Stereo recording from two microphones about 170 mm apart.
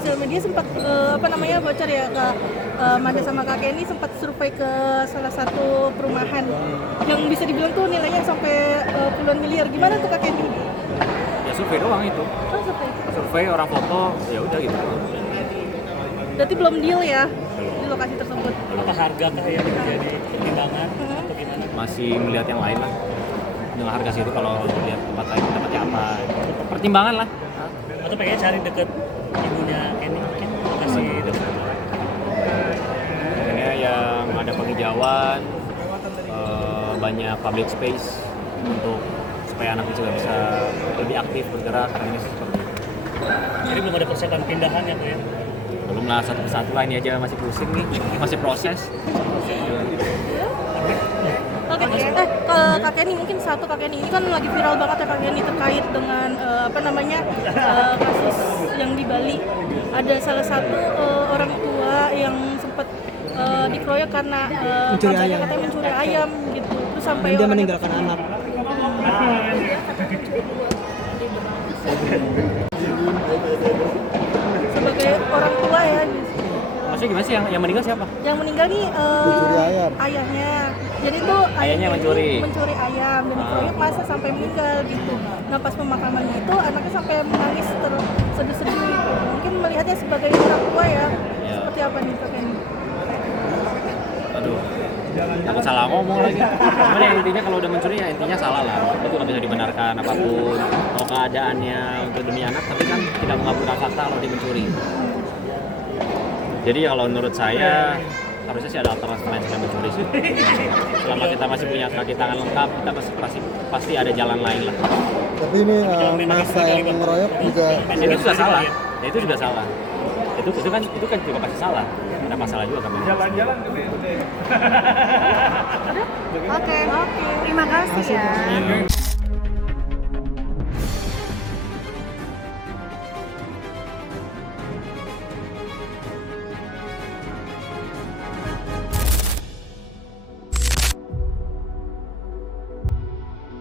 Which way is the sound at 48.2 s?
10° left (ahead or behind).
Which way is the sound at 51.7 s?
25° left (ahead or behind).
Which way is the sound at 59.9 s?
35° left (ahead or behind).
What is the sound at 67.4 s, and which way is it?
Speech, 35° right (ahead or behind).